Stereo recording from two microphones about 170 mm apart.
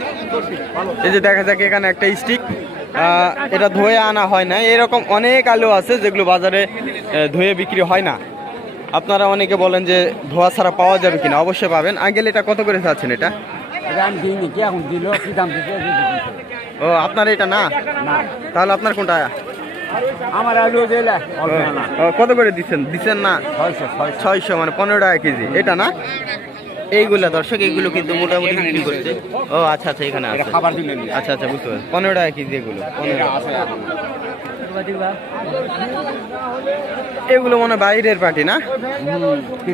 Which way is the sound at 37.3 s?
10° left (ahead or behind).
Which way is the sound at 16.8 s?
30° left (ahead or behind).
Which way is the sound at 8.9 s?
20° left (ahead or behind).